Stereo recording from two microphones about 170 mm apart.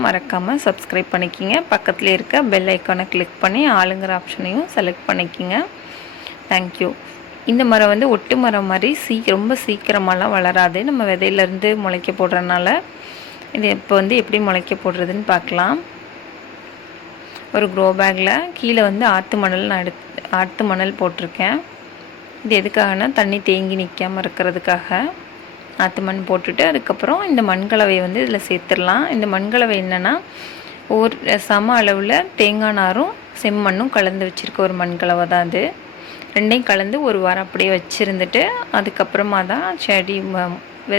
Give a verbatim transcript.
மறக்காமல் சப்ஸ்கிரைப் பண்ணிக்கிங்க. பக்கத்தில் இருக்க பெல் ஐக்கானை கிளிக் பண்ணி ஆளுங்கிற ஆப்ஷனையும் செலக்ட் பண்ணிக்கிங்க. தேங்க்யூ. இந்த மரம் வந்து ஒட்டு மரம் மாதிரி சீ ரொம்ப சீக்கிரமாலாம் வளராது. நம்ம விதையிலேருந்து முளைக்க போடுறதுனால இது இப்போ வந்து எப்படி முளைக்க போடுறதுன்னு பார்க்கலாம். ஒரு க்ரோ பேக்கில் கீழே வந்து ஆற்று மணல் நான் எடுத்து ஆற்று மணல் போட்டிருக்கேன். இது எதுக்காகனா தண்ணி தேங்கி நிற்காமல் இருக்கிறதுக்காக ஆற்று மண் போட்டுட்டு அதுக்கப்புறம் இந்த மண்கலவையை வந்து இதில் சேர்த்துடலாம். இந்த மண்கலவை என்னென்னா ஒரு சம அளவில் தேங்காய் நாரும் செம்மண்ணும் கலந்து வச்சுருக்க ஒரு மண்கலவை தான் அது. ரெண்டையும் கலந்து ஒரு வாரம் அப்படியே வச்சுருந்துட்டு அதுக்கப்புறமா தான் செடி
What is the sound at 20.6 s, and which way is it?
Speech, 25° left (ahead or behind).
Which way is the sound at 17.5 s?
20° left (ahead or behind).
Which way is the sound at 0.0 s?
25° left (ahead or behind).